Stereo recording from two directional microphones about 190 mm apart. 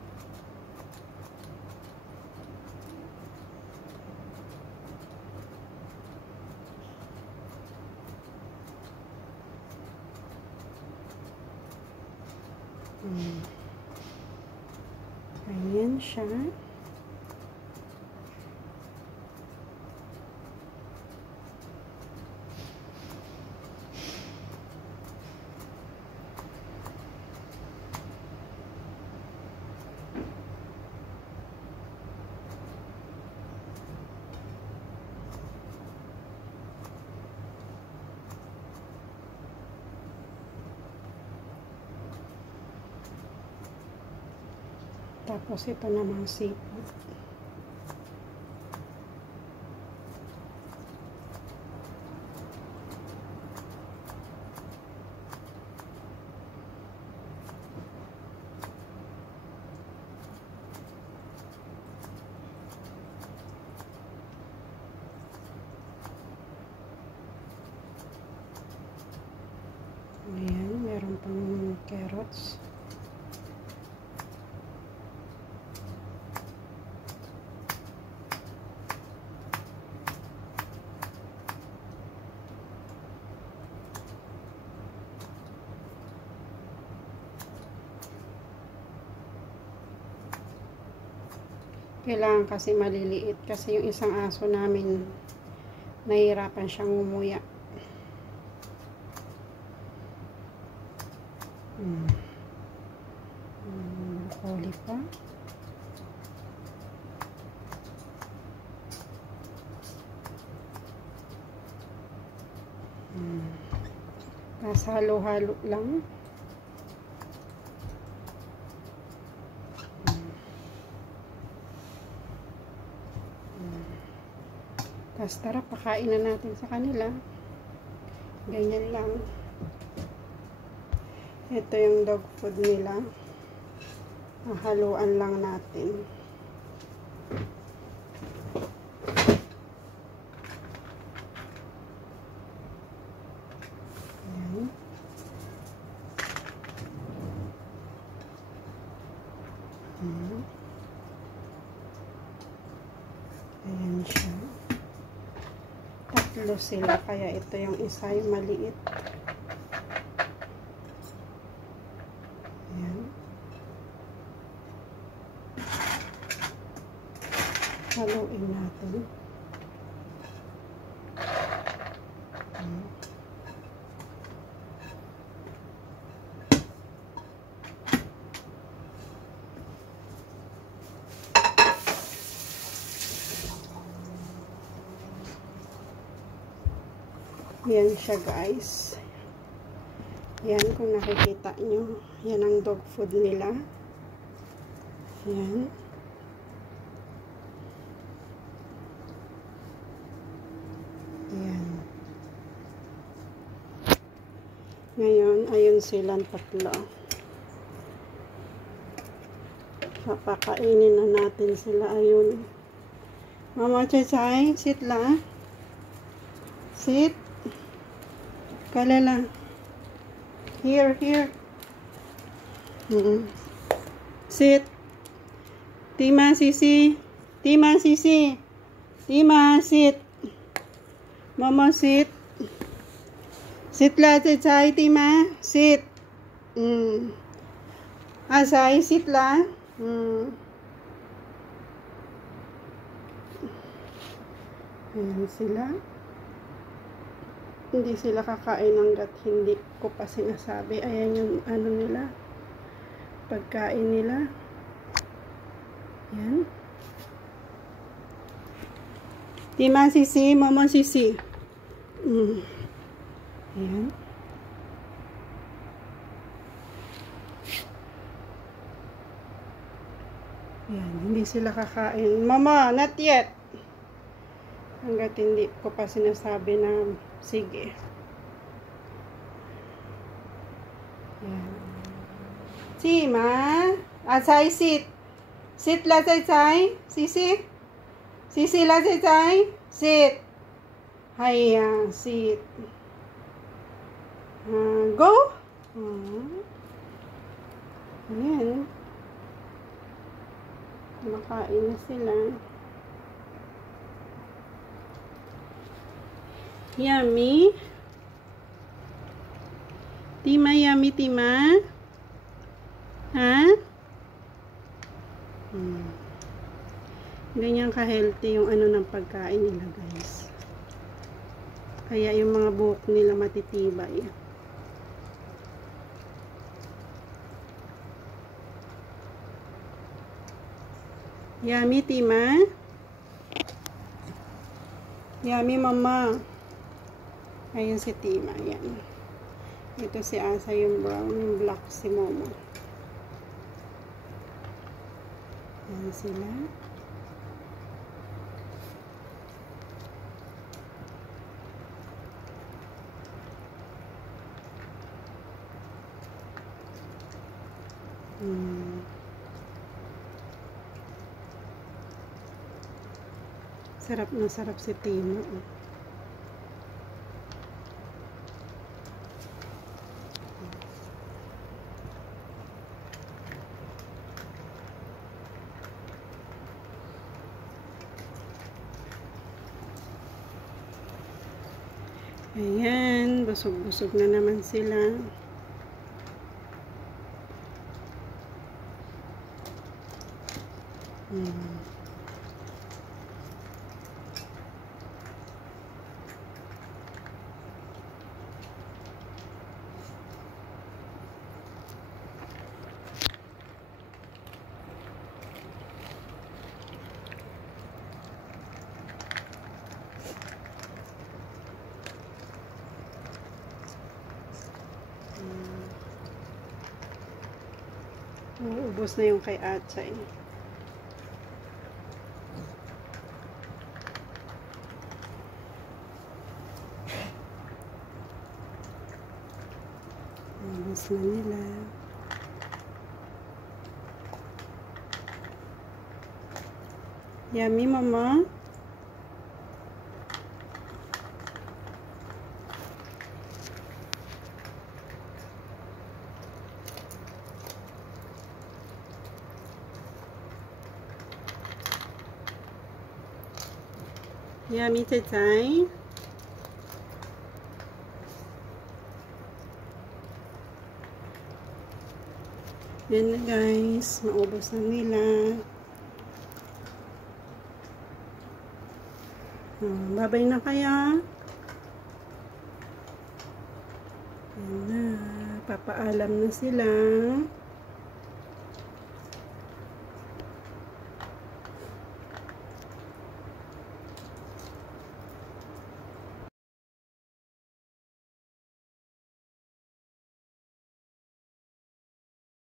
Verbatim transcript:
Hmm. Ayan siya. Tapos ito namang sipot. Ayan, meron pang carrots. Kailangan kasi maliliit kasi yung isang aso namin nahihirapan siyang umuya. Hmm. Hmm, broccoli pa. Hmm. Tapos halo-halo lang. Tapos tara, pakain na natin sa kanila. Ganyan lang. Ito yung dog food nila. Haluan lang natin. Ayan. Ayan. Ayan siya. Tatlo sila, kaya ito yung isa yung maliit. Ayan. Haluin natin. Ayan. Yan siya guys. Yan kung nakikita nyo. Yan ang dog food nila. Yan. Yan. Ngayon, ayun silang tatlo. Papakainin na natin sila. Ayun. Mama Chachay, sit la. Sit. Kalala. Here, here. Mm-hmm. Sit. Tima, Sisi. Tima, Sisi. Tima, sit. Mama, sit. Sit la, Chachay, Tima. Sit. Mm. Asay, sit la. Mm. Ayan sila. Hindi sila kakain hanggat hindi ko pa sinasabi. Ayan yung ano nila. Pagkain nila. Yan. lima sisi, momon sisi. Hmm. Ayan. Ayan, hindi sila kakain. Mama, not yet. Hanggat hindi ko pa sinasabi na sige. Ayan. Si, ma. Ah, Sai, sit. Sit la, Sai, Sai. Sisi. Sisi la, Sai, Sai. Sit. Hiya, sit. Uh, go. Uh, ayan. Makain na sila. Yummy. Tima, yummy, Tima. Ha? Hmm. Ganyan ka-healthy yung ano ng pagkain nila, guys. Kaya yung mga buhok nila matitibay. Yummy, Tima. Yummy, mama. Ayun si Tima. Yan. Ito si Asa, yung brown, yung black si Momo. Yan sila. Hmm. Sarap na sarap si Tima. Ayan, busog-busog na naman sila. Hmm. Ubos na yung kay Atsay. Ubos na nila. Yummy, mama. Yummy, Tsai. Yan na, guys. Maubos na nila. Oh, babay na kaya. Yan na. Papaalam na sila.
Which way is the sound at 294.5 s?
5° right (ahead or behind).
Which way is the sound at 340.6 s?
10° right (ahead or behind).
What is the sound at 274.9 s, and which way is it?
A woman's voice, 10° right (ahead or behind).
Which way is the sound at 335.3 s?
15° right (ahead or behind).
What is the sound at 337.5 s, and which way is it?
Speech, 15° right (ahead or behind).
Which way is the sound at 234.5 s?
5° right (ahead or behind).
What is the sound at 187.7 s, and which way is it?
Speech, 15° left (ahead or behind).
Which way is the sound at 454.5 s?
5° right (ahead or behind).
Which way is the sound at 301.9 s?
10° right (ahead or behind).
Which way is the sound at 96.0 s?
5° left (ahead or behind).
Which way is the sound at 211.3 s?
10° right (ahead or behind).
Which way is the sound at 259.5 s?
Centre (ahead or behind).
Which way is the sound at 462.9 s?
10° right (ahead or behind).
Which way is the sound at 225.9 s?
10° left (ahead or behind).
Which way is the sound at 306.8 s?
10° right (ahead or behind).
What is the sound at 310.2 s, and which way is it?
Speech, 5° right (ahead or behind).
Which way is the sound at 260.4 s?
20° left (ahead or behind).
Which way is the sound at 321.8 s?
10° right (ahead or behind).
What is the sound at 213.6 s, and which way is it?
Speech, 5° right (ahead or behind).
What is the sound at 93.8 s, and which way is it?
Speech, 5° left (ahead or behind).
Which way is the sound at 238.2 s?
Centre (ahead or behind).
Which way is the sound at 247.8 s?
Centre (ahead or behind).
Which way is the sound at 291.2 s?
5° right (ahead or behind).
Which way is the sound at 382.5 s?
5° right (ahead or behind).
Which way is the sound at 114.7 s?
5° left (ahead or behind).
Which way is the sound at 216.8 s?
Centre (ahead or behind).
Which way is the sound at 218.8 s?
Centre (ahead or behind).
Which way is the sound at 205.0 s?
5° left (ahead or behind).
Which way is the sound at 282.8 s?
5° right (ahead or behind).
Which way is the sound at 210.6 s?
10° right (ahead or behind).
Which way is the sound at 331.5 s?
10° right (ahead or behind).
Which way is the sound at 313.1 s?
10° right (ahead or behind).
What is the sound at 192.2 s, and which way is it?
Speech, centre (ahead or behind).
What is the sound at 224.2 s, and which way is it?
Speech, centre (ahead or behind).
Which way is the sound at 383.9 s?
10° right (ahead or behind).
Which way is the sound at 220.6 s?
15° left (ahead or behind).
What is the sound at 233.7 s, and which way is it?
Speech, centre (ahead or behind).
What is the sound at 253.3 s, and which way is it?
A woman's voice, 5° right (ahead or behind).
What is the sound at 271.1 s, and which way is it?
A woman's voice, 10° right (ahead or behind).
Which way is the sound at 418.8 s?
5° right (ahead or behind).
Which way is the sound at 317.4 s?
10° right (ahead or behind).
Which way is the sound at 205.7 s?
Centre (ahead or behind).